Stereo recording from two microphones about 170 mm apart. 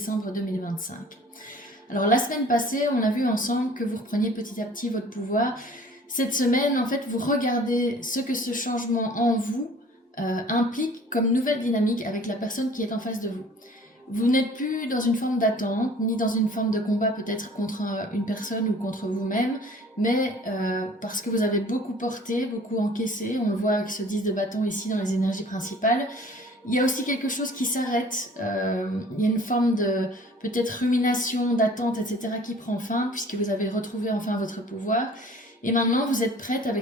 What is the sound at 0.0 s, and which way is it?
Speech, 55° left (ahead or behind).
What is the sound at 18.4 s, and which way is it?
Music, 50° left (ahead or behind).